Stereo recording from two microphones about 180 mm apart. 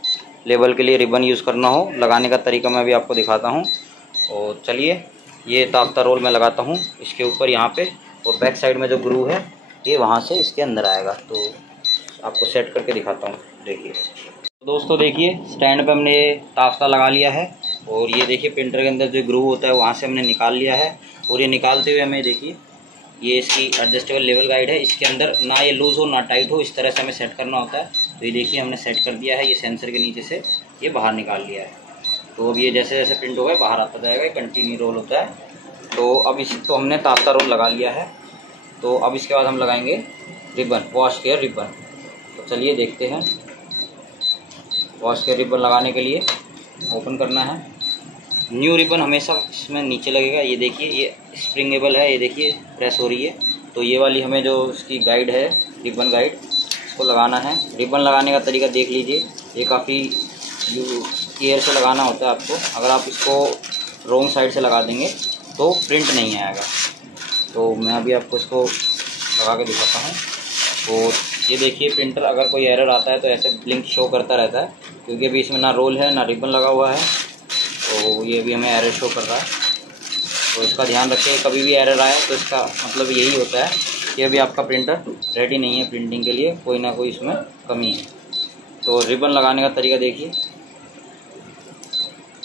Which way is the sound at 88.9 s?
35° right (ahead or behind).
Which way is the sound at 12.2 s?
10° right (ahead or behind).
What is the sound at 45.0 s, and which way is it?
Speech, 25° right (ahead or behind).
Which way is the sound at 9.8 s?
25° right (ahead or behind).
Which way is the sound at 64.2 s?
35° right (ahead or behind).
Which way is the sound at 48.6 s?
55° right (ahead or behind).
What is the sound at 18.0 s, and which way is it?
Speech, 60° right (ahead or behind).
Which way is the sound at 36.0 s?
35° right (ahead or behind).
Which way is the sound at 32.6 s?
50° right (ahead or behind).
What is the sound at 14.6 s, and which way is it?
Speech, 55° right (ahead or behind).